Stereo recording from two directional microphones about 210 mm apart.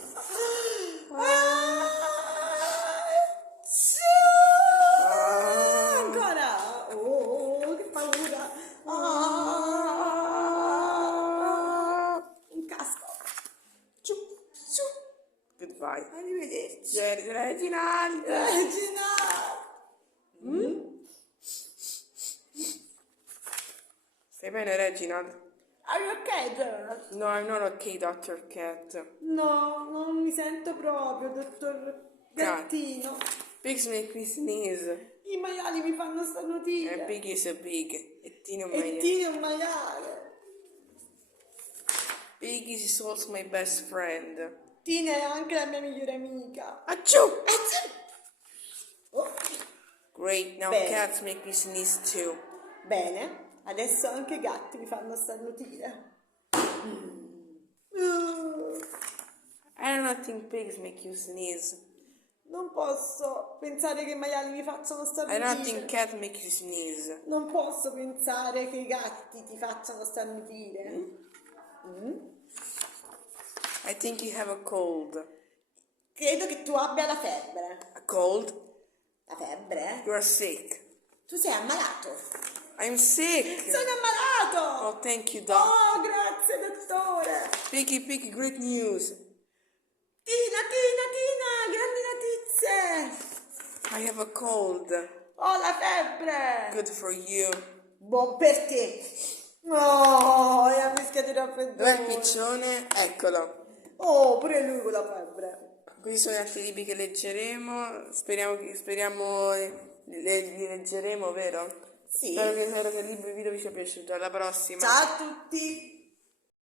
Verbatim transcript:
Vai. Arrivederci. Reginald. Reginald. Mm? Stai bene, Reginald? Are you okay, Gerald? No, I'm not okay, Doctor Cat. No, non mi sento proprio, Dottor Gattino. Pigs make me sneeze. I maiali mi fanno starnutire. And pig is a pig. E Tino è un maiale. E Tino è un maiale. Pig is also my best friend. Tina è anche la mia migliore amica. Acciù! Acciù! Oh. Great, now Bene. Cats make me sneeze too. Bene, adesso anche i gatti mi fanno starnutire. Mm. Uh. I don't think pigs make you sneeze. Non posso pensare che i maiali mi facciano starnutire. I don't think cats make you sneeze. Non posso pensare che i gatti ti facciano starnutire. Mm. Mm. I think you have a cold. Credo che tu abbia la febbre. A cold? La febbre? You are sick. Tu sei ammalato. I'm sick. Sono ammalato. Oh, thank you, doc. Oh, grazie, dottore. Piggy, Piggy, great news. Tina, Tina, Tina, grandi notizie. I have a cold. Ho la febbre. Good for you. Buon per te. Oh, è a mischia di raffreddore. Dov'è il piccione? Eccolo. Oh, pure lui con la febbre. Questi sono gli altri libri che leggeremo. Speriamo che speriamo li, li leggeremo, vero? Sì. Spero che, spero che il libro video vi sia piaciuto. Alla prossima. Ciao a tutti.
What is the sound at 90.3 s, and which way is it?
A woman's voice, centre (ahead or behind).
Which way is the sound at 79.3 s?
20° right (ahead or behind).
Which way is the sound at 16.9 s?
10° left (ahead or behind).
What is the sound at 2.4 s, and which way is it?
Music, 5° right (ahead or behind).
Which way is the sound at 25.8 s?
10° right (ahead or behind).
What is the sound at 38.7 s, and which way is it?
A woman's voice, 25° right (ahead or behind).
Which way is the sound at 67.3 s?
25° right (ahead or behind).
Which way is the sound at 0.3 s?
5° right (ahead or behind).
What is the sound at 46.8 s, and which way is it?
Dog, centre (ahead or behind).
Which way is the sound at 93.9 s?
Centre (ahead or behind).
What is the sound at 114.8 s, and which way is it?
Speech, 15° right (ahead or behind).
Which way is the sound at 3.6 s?
10° right (ahead or behind).